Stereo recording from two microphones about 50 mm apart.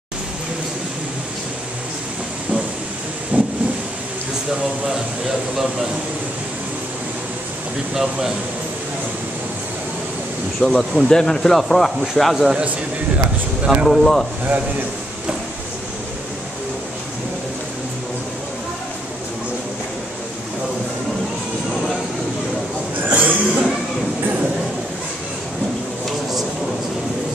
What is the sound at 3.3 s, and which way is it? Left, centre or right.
Vehicle, right.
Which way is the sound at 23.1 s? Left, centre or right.
Right.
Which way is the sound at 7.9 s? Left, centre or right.
Centre.